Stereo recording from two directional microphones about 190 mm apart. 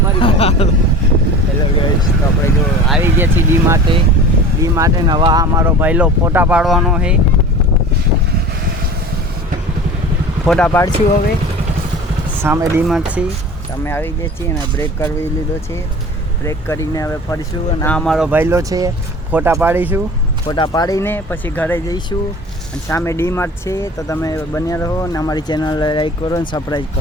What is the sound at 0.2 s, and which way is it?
Vehicle, 30° left (ahead or behind).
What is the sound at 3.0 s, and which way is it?
Speech, 10° right (ahead or behind).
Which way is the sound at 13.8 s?
10° left (ahead or behind).